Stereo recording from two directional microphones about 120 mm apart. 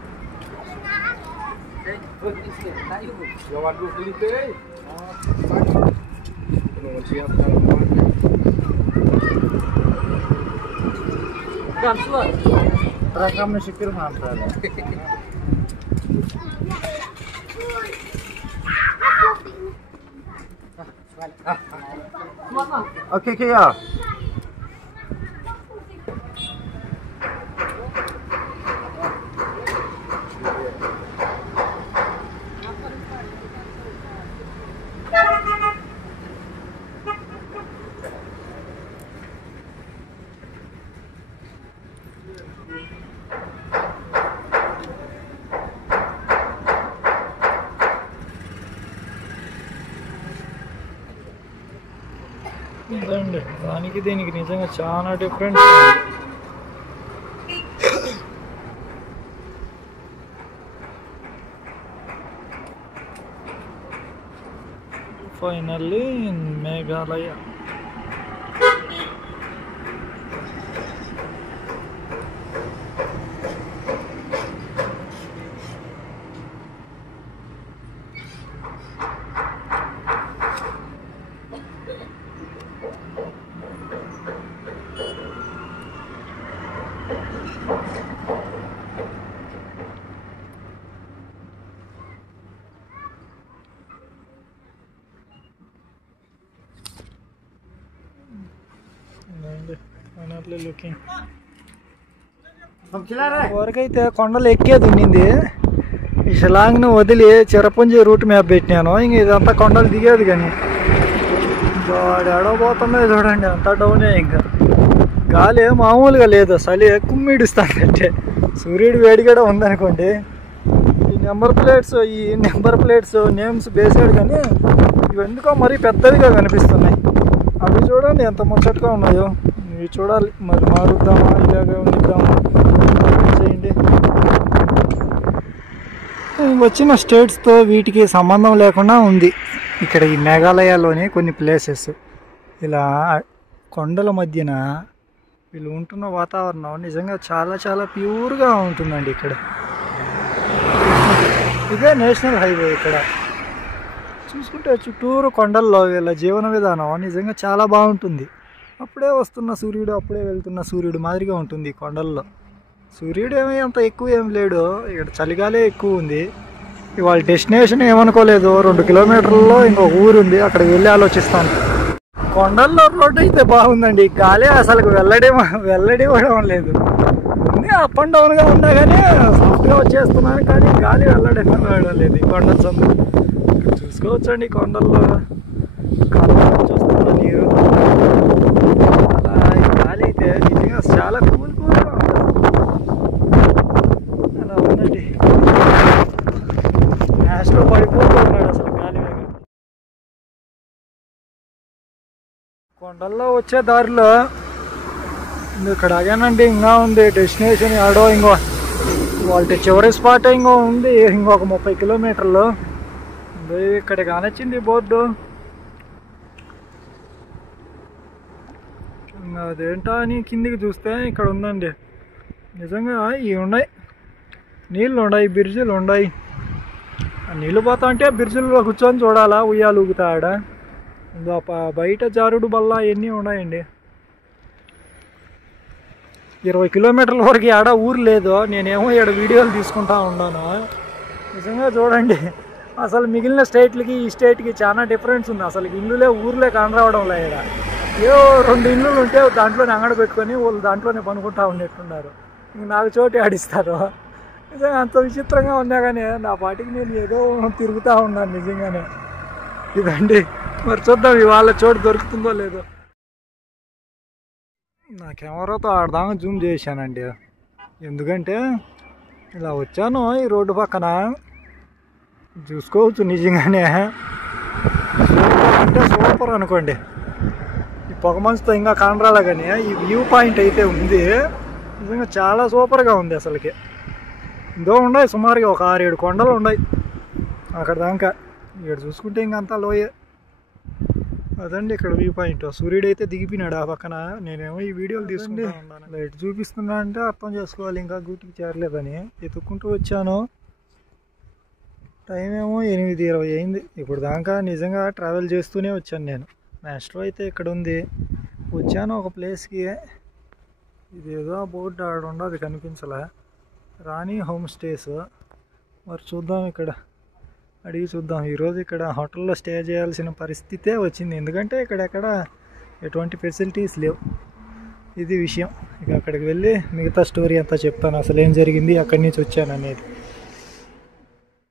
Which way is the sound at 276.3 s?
15° right (ahead or behind).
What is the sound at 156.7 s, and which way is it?
Speech, 10° right (ahead or behind).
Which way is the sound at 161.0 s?
5° right (ahead or behind).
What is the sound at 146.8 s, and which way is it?
Speech, 15° right (ahead or behind).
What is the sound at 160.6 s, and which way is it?
Speech, 15° right (ahead or behind).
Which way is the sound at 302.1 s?
5° right (ahead or behind).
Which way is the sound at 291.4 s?
5° right (ahead or behind).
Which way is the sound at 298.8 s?
5° right (ahead or behind).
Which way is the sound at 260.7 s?
5° right (ahead or behind).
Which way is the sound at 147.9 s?
15° left (ahead or behind).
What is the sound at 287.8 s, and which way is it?
Speech, 35° right (ahead or behind).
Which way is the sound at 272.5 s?
20° right (ahead or behind).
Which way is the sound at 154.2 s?
10° left (ahead or behind).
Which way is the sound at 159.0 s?
10° right (ahead or behind).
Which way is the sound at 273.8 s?
15° left (ahead or behind).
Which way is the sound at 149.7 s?
90° left.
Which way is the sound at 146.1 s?
5° right (ahead or behind).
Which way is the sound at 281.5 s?
35° right (ahead or behind).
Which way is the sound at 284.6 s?
5° right (ahead or behind).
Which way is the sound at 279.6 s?
70° left (ahead or behind).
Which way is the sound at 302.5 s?
25° right (ahead or behind).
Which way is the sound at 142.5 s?
20° right (ahead or behind).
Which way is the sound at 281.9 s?
10° right (ahead or behind).